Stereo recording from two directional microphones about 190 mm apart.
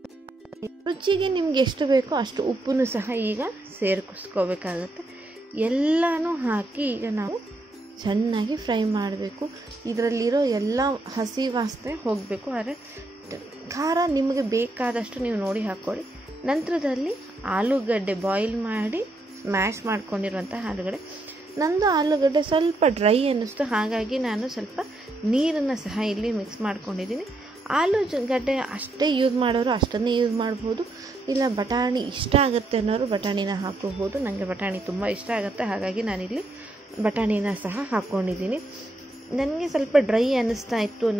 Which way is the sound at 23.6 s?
5° right (ahead or behind).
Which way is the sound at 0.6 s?
25° right (ahead or behind).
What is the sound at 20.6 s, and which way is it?
Speech, 5° right (ahead or behind).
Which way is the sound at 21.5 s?
20° right (ahead or behind).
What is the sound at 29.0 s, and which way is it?
A woman's voice, 25° right (ahead or behind).